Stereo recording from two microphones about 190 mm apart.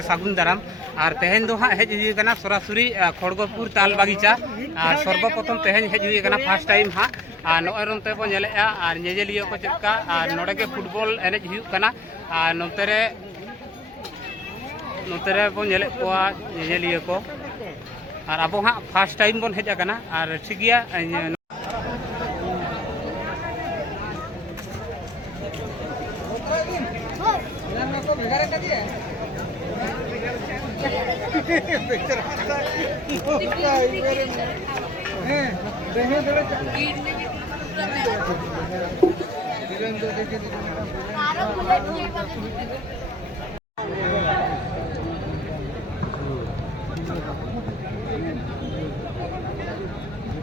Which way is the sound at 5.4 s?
15° right (ahead or behind).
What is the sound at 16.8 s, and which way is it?
Speech, 10° right (ahead or behind).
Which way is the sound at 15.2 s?
5° right (ahead or behind).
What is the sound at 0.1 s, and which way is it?
A man's voice, 20° right (ahead or behind).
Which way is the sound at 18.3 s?
10° right (ahead or behind).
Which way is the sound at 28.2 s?
30° left (ahead or behind).